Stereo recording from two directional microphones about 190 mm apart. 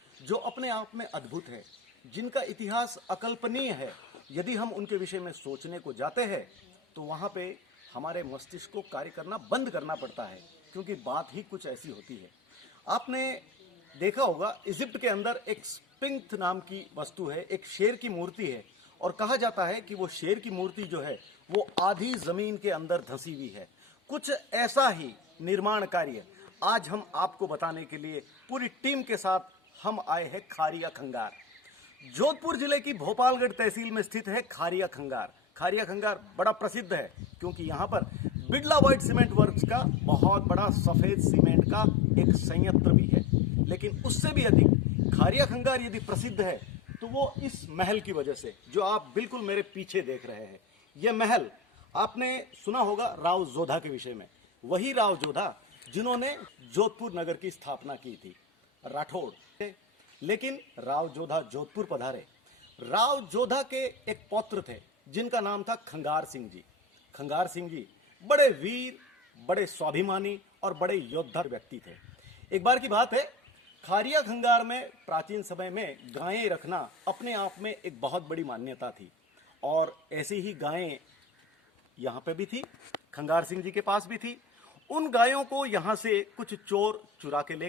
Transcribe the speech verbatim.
जो अपने आप में अद्भुत है, जिनका इतिहास अकल्पनीय है। यदि हम उनके विषय में सोचने को जाते हैं तो वहाँ पे हमारे मस्तिष्क को कार्य करना बंद करना पड़ता है, क्योंकि बात ही कुछ ऐसी होती है। आपने देखा होगा इजिप्ट के अंदर एक स्फिंक्स नाम की वस्तु है, एक शेर की मूर्ति है, और कहा जाता है कि वो शेर की मूर्ति जो है वो आधी जमीन के अंदर धंसी हुई है। कुछ ऐसा ही निर्माण कार्य आज हम आपको बताने के लिए पूरी टीम के साथ हम आए हैं खारिया खंगार। जोधपुर जिले की भोपालगढ़ तहसील में स्थित है खारिया खंगार। खारिया खंगार बड़ा प्रसिद्ध है क्योंकि यहाँ पर बिड़ला व्हाइट सीमेंट वर्क्स का बहुत बड़ा सफेद सीमेंट का एक संयंत्र भी है। लेकिन उससे भी अधिक खारिया खंगार यदि प्रसिद्ध है तो वो इस महल की वजह से, जो आप बिल्कुल मेरे पीछे देख रहे हैं। यह महल आपने सुना होगा राव जोधा के विषय में। वही राव जोधा जिन्होंने जोधपुर नगर की स्थापना की थी, राठौड़। लेकिन राव जोधा जोधपुर पधारे। राव जोधा के एक पौत्र थे जिनका नाम था खंगार सिंह जी। खंगार सिंह जी बड़े वीर, बड़े स्वाभिमानी और बड़े योद्धा व्यक्ति थे। एक बार की बात है, खारिया खंगार में प्राचीन समय में गायें रखना अपने आप में एक बहुत बड़ी मान्यता थी, और ऐसी ही गायें यहाँ पे भी थी, खंगार सिंह जी के पास भी थी। उन गायों को यहाँ से कुछ चोर चुरा के ले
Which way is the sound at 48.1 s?
Centre (ahead or behind).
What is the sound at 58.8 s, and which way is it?
A man's voice, 25° right (ahead or behind).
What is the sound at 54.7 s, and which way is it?
A man's voice, 35° right (ahead or behind).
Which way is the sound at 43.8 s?
15° right (ahead or behind).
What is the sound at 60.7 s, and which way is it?
A man's voice, 20° right (ahead or behind).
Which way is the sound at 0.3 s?
20° right (ahead or behind).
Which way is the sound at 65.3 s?
15° right (ahead or behind).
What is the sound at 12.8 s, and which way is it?
A man's voice, 15° right (ahead or behind).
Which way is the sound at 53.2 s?
40° right (ahead or behind).